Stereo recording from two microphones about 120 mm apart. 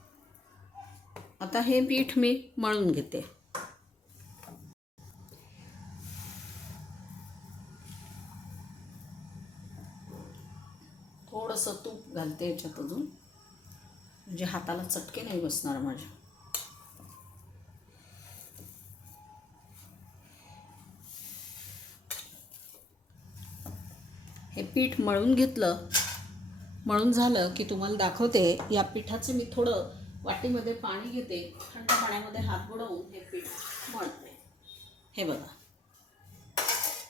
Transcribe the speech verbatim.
आता हे पीठ मी मळून घेते. थोडंसं तूप घालते याच्यात अजून, म्हणजे हाताला चटके नाही बसणार माझ्या. हे पीठ मळून घेतलं. मळून झालं की तुम्हाला दाखवते. या पिठाचं मी थोडं वाटीमध्ये पाणी घेते, थंड पाण्यामध्ये हात बुडवून हे पीठ मळते. हे बघा,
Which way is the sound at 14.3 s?
10° left (ahead or behind).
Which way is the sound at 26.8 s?
5° right (ahead or behind).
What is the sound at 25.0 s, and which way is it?
Speech, 15° left (ahead or behind).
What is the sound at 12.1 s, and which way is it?
A woman's voice, 25° left (ahead or behind).